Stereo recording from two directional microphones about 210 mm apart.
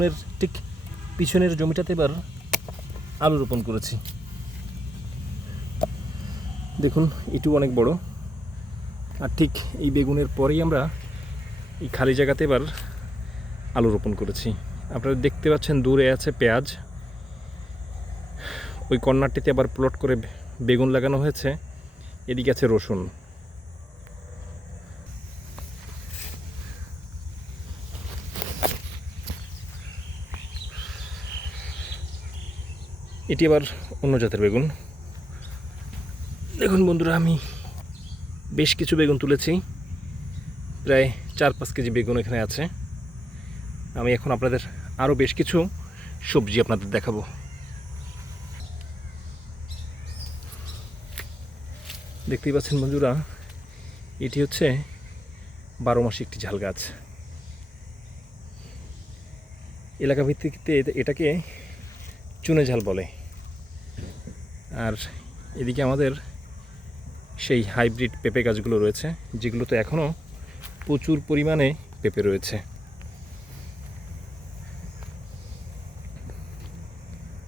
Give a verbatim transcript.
এর ঠিক পিছনের জমিটাতে এবার আলু রোপণ করেছি। দেখুন এটুকু অনেক বড়, আর ঠিক এই বেগুনের পরেই আমরা এই খালি জায়গাতে এবার আলু রোপণ করেছি। আপনারা দেখতে পাচ্ছেন দূরে আছে পেঁয়াজ, ওই কর্নারটিতে আবার প্লট করে বেগুন লাগানো হয়েছে, এদিকে আছে রসুন। এটি আবার অন্য জাতের বেগুন। দেখুন বন্ধুরা, আমি বেশ কিছু বেগুন তুলেছি, প্রায় চার পাঁচ কেজি বেগুন এখানে আছে। আমি এখন আপনাদের আরও বেশ কিছু সবজি আপনাদের দেখাবো। দেখতেই পাচ্ছেন বন্ধুরা, এটি হচ্ছে বারো মাসি একটি ঝাল গাছ। এলাকা ভিত্তিতে এটাকে চুনে ঝাল বলে। আর এদিকে আমাদের সেই হাইব্রিড পেঁপে গাছগুলো রয়েছে, যেগুলোতে এখনও প্রচুর পরিমাণে পেঁপে রয়েছে।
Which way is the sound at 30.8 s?
Centre (ahead or behind).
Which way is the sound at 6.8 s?
15° right (ahead or behind).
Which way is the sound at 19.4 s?
Centre (ahead or behind).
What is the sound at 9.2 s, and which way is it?
Speech, 20° right (ahead or behind).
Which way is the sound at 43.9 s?
5° left (ahead or behind).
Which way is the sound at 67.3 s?
5° left (ahead or behind).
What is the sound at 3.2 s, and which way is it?
Speech, 15° right (ahead or behind).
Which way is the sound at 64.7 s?
Centre (ahead or behind).